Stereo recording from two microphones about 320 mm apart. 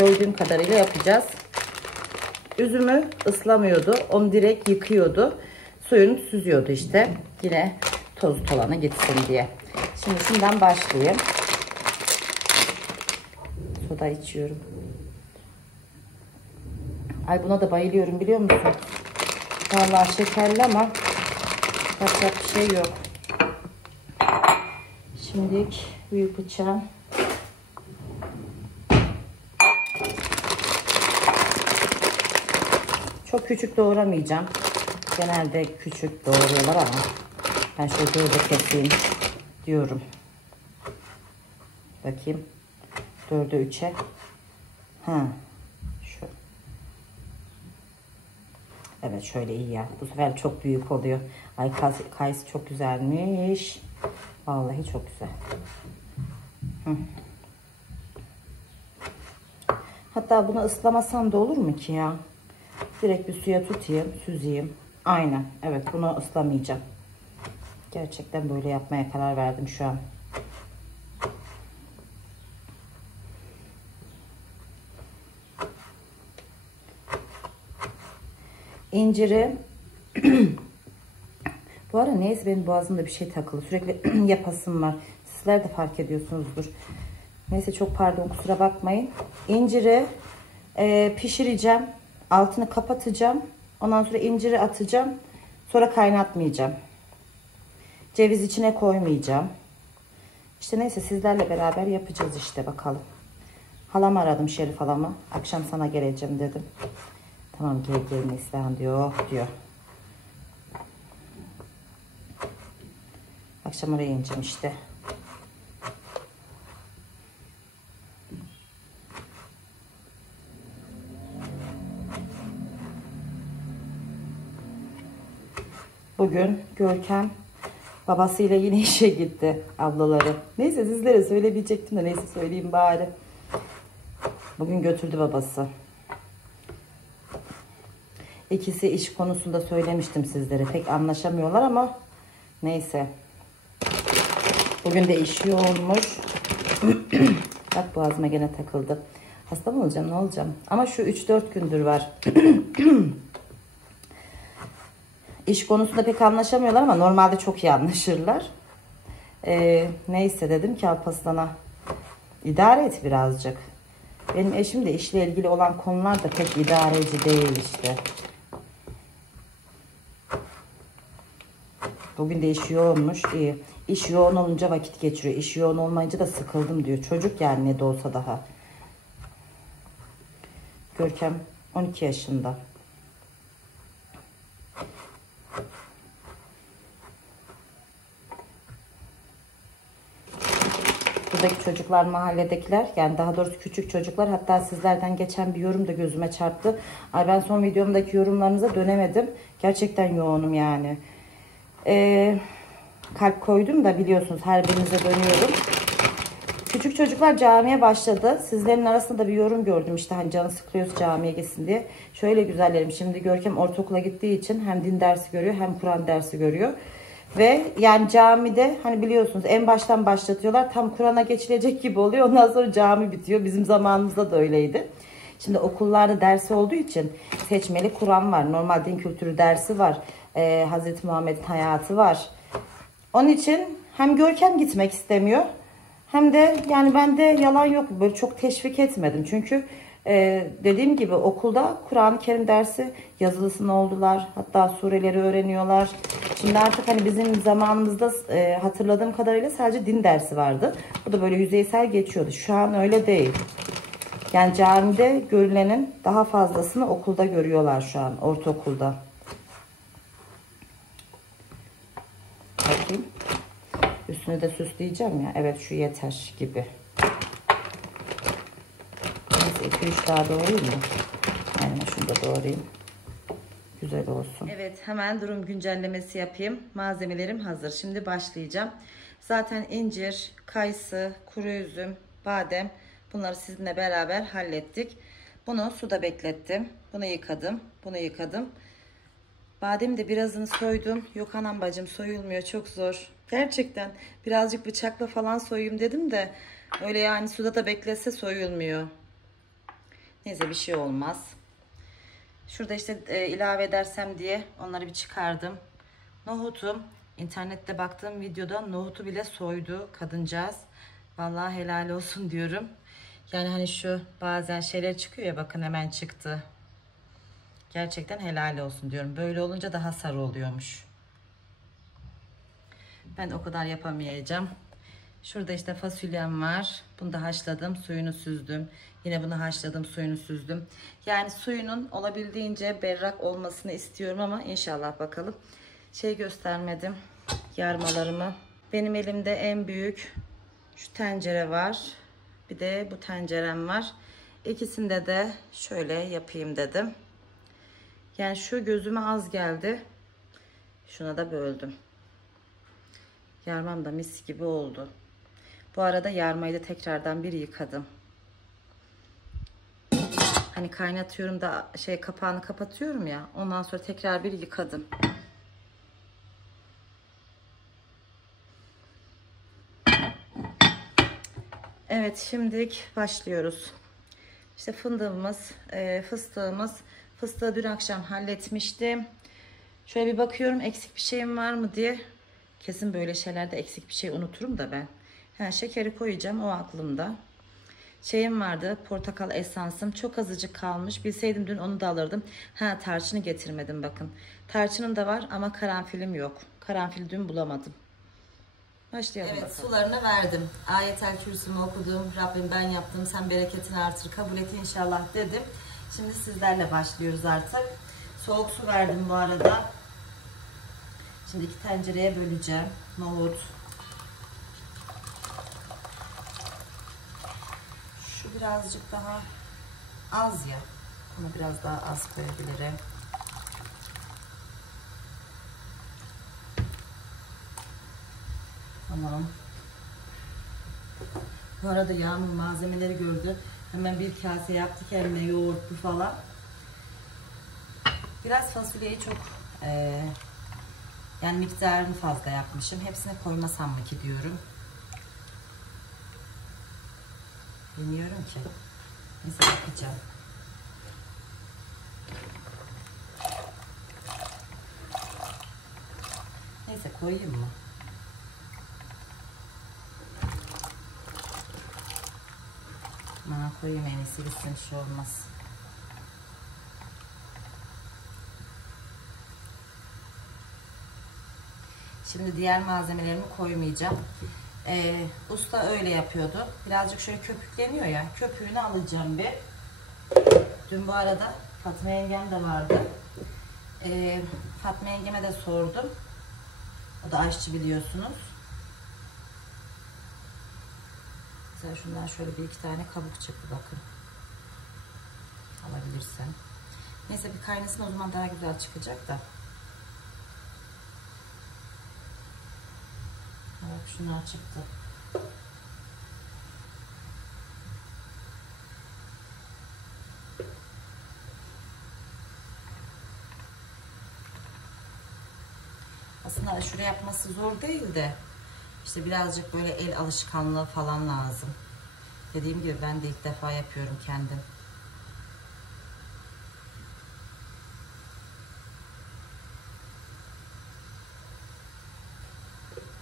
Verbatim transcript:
Gördüğüm kadarıyla yapacağız. Üzümü ıslamıyordu. Onu direkt yıkıyordu. Suyunu süzüyordu işte. Yine tozu talanı gitsin diye. Şimdi şundan başlayayım. Soda içiyorum. Ay buna da bayılıyorum biliyor musun? Vallahi şekerli ama yapacak bir şey yok. Şimdi büyük bıçağım. Çok küçük doğramayacağım. Genelde küçük doğruyorlar ama ben şöyle dörde keseyim diyorum. Bakayım. Dörde üçe. Ha. Şu. Evet şöyle iyi ya. Bu sefer çok büyük oluyor. Ay kayısı çok güzelmiş. Vallahi çok güzel. Hı. Hatta bunu ıslamasam da olur mu ki ya? Direkt bir suya tutayım, süzeyim. Aynen. Evet bunu ıslamayacağım. Gerçekten böyle yapmaya karar verdim şu an. İnciri. Bu ara neyse benim boğazımda bir şey takılı. Sürekli yapasım var. Sizler de fark ediyorsunuzdur. Neyse çok pardon kusura bakmayın. İnciri e, pişireceğim. Altını kapatacağım. Ondan sonra inciri atacağım. Sonra kaynatmayacağım. Ceviz içine koymayacağım. İşte neyse sizlerle beraber yapacağız işte bakalım. Halam aradım Şerif halamı. Akşam sana geleceğim dedim. Tamam gel gel Neslihan diyor. diyor. Akşam oraya ineceğim işte. Bugün Görkem babasıyla yine işe gitti ablaları. Neyse sizlere söyleyebilecektim de neyse söyleyeyim bari. Bugün götürdü babası. İkisi iş konusunda söylemiştim sizlere. Pek anlaşamıyorlar ama neyse. Bugün de iş yoğunmuş. Bak boğazıma gene takıldı. Hasta mı olacağım ne olacağım? Ama şu üç dört gündür var. İş konusunda pek anlaşamıyorlar ama normalde çok iyi anlaşırlar. Ee, neyse dedim ki Alparslan'a idare et birazcık. Benim eşim de işle ilgili olan konular da pek idareci değil işte. Bugün de iş yoğunmuş. İyi. İş yoğun olunca vakit geçiriyor. İş yoğun olmayınca da sıkıldım diyor. Çocuk yani ne de olsa daha. Görkem on iki yaşında. Buradaki çocuklar mahalledekiler yani daha doğrusu küçük çocuklar hatta sizlerden geçen bir yorum da gözüme çarptı. Ay ben son videomdaki yorumlarınıza dönemedim. Gerçekten yoğunum yani. Ee, kalp koydum da biliyorsunuz her birinize dönüyorum. Küçük çocuklar camiye başladı. Sizlerin arasında da bir yorum gördüm işte hani canı sıkılıyorsa camiye gitsin diye. Şöyle güzellerim şimdi Görkem ortaokula gittiği için hem din dersi görüyor hem Kur'an dersi görüyor. Ve yani camide hani biliyorsunuz en baştan başlatıyorlar. Tam Kur'an'a geçilecek gibi oluyor. Ondan sonra cami bitiyor. Bizim zamanımızda da öyleydi. Şimdi okullarda dersi olduğu için seçmeli Kur'an var. Normal din kültürü dersi var. Ee, Hazreti Muhammed'in hayatı var. Onun için hem Görkem gitmek istemiyor. Hem de yani bende yalan yok. Böyle çok teşvik etmedim. Çünkü e, dediğim gibi okulda Kur'an-ı Kerim dersi yazılısını oldular. Hatta sureleri öğreniyorlar. Şimdi artık hani bizim zamanımızda e, hatırladığım kadarıyla sadece din dersi vardı. Bu da böyle yüzeysel geçiyordu. Şu an öyle değil. Yani camide görülenin daha fazlasını okulda görüyorlar şu an. Ortaokulda. Bakayım. Üstünü de süsleyeceğim ya. Evet şu yeter gibi. iki üç daha doğrayayım mı? Yani şunu da doğrayayım. Güzel olsun. Evet, hemen durum güncellemesi yapayım. Malzemelerim hazır. Şimdi başlayacağım. Zaten incir, kayısı, kuru üzüm, badem, bunları sizinle beraber hallettik. Bunu suda beklettim. Bunu yıkadım. Bunu yıkadım. Bademi de birazını soydum. Yok anam bacım, soyulmuyor, çok zor. Gerçekten birazcık bıçakla falan soyayım dedim de öyle yani suda da beklese soyulmuyor. Neyse, bir şey olmaz. Şurada işte e, ilave edersem diye onları bir çıkardım. Nohutum, internette baktığım videoda nohutu bile soydu kadıncağız. Vallahi helal olsun diyorum. Yani hani şu bazen şeyler çıkıyor ya, bakın hemen çıktı. Gerçekten helal olsun diyorum. Böyle olunca daha sarı oluyormuş. Ben o kadar yapamayacağım. Şurada işte fasulyem var. Bunu da haşladım, suyunu süzdüm. Yine bunu haşladım, suyunu süzdüm. Yani suyunun olabildiğince berrak olmasını istiyorum ama inşallah bakalım. Şey göstermedim, yarmalarımı. Benim elimde en büyük şu tencere var. Bir de bu tencerem var. İkisinde de şöyle yapayım dedim. Yani şu gözüme az geldi. Şuna da böldüm. Yarmam da mis gibi oldu. Bu arada yarmayı da tekrardan bir yıkadım. Hani kaynatıyorum da şey kapağını kapatıyorum ya. Ondan sonra tekrar bir yıkadım. Evet, şimdilik başlıyoruz. İşte fındığımız, e, fıstığımız. Fıstığı dün akşam halletmiştim. Şöyle bir bakıyorum eksik bir şeyim var mı diye. Kesin böyle şeylerde eksik bir şey unuturum da ben. Ha, şekeri koyacağım, o aklımda. Şeyim vardı, portakal esansım. Çok azıcık kalmış. Bilseydim dün onu da alırdım. Ha, tarçını getirmedim bakın. Tarçının da var ama karanfilim yok. Karanfil dün bulamadım. Başlayalım evet, bakalım. Sularını verdim. Ayetel Kürsü'mü okudum. Rabbim ben yaptım, sen bereketini artır, kabul et inşallah dedim. Şimdi sizlerle başlıyoruz artık. Soğuk su verdim bu arada. Şimdi iki tencereye böleceğim. Nohut. Şu birazcık daha az ya. Ama biraz daha az koyabilirim. Tamam. Bu arada Yağmur malzemeleri gördü. Hemen bir kase yaptı kendine, yoğurtlu falan. Biraz fasulyeyi çok e, yani miktarını fazla yapmışım. Hepsine koymasam mı ki diyorum. Bilmiyorum ki. Neyse, bakacağım. Neyse, koyayım mı? Bana koyayım en iyisi, gitsin, bir şey olmaz. Şimdi diğer malzemelerimi koymayacağım. Ee, usta öyle yapıyordu. Birazcık şöyle köpükleniyor ya. Köpüğünü alacağım bir. Dün bu arada Fatma yengem de vardı. Ee, Fatma yengeme de sordum. O da aşçı biliyorsunuz. Mesela şundan şöyle bir iki tane kabuk çıktı bakın. Alabilirsem. Neyse, bir kaynasın, o zaman daha güzel çıkacak da. Bak, şunlar çıktı. Aslında şuraya yapması zor değil de işte birazcık böyle el alışkanlığı falan lazım. Dediğim gibi ben de ilk defa yapıyorum kendim.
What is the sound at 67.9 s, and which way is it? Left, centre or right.
Speech, centre.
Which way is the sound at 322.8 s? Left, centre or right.
Centre.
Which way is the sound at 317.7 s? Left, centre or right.
Centre.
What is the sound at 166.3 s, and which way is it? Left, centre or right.
Speech, centre.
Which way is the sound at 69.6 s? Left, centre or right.
Centre.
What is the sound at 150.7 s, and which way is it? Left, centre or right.
Speech, centre.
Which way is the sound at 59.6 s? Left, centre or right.
Centre.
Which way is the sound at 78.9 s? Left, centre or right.
Centre.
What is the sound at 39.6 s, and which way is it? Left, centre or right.
Speech, centre.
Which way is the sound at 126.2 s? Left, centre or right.
Centre.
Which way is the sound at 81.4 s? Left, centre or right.
Centre.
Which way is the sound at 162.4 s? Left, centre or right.
Centre.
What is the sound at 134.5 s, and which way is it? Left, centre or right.
Speech, centre.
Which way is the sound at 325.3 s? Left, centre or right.
Centre.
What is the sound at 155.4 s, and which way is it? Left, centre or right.
Speech, centre.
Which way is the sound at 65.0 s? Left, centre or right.
Centre.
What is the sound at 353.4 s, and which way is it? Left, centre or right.
Dishes, centre.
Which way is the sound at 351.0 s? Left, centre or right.
Centre.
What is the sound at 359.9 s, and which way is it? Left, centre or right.
Dishes, centre.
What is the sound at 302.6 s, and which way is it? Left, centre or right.
A woman's voice, centre.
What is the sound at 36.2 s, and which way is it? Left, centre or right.
Speech, centre.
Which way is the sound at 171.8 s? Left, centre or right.
Centre.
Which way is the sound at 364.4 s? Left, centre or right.
Centre.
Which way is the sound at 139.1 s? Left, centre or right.
Centre.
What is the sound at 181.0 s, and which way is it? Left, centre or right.
Speech, centre.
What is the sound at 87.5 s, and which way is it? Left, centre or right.
A woman's voice, centre.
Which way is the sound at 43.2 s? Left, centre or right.
Centre.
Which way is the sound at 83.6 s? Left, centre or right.
Centre.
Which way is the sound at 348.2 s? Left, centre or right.
Centre.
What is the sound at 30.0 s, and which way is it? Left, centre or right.
Crumpling, centre.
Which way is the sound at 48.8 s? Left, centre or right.
Centre.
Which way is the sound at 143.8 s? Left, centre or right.
Centre.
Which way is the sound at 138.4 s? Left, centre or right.
Centre.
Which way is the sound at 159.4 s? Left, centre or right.
Centre.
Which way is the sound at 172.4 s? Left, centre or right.
Centre.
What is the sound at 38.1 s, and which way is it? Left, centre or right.
Speech, right.